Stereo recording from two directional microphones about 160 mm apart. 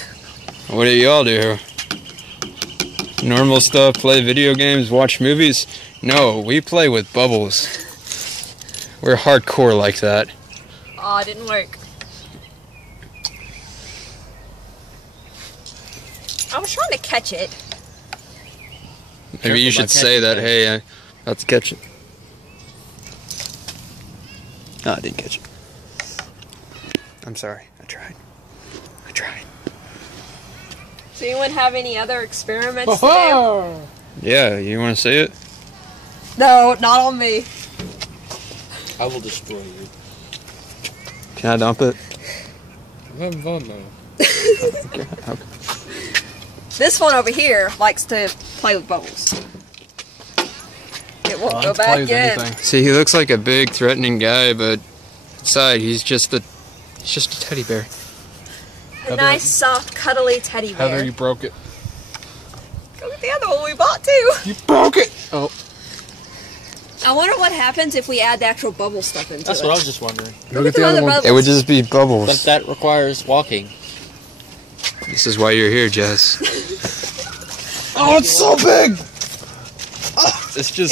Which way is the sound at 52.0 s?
15° left (ahead or behind).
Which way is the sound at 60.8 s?
10° left (ahead or behind).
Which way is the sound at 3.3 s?
5° left (ahead or behind).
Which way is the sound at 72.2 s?
45° left (ahead or behind).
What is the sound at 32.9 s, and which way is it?
Speech, 45° right (ahead or behind).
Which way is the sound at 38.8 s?
55° left (ahead or behind).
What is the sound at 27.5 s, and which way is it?
Speech, centre (ahead or behind).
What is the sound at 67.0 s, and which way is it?
A woman's voice, 65° left (ahead or behind).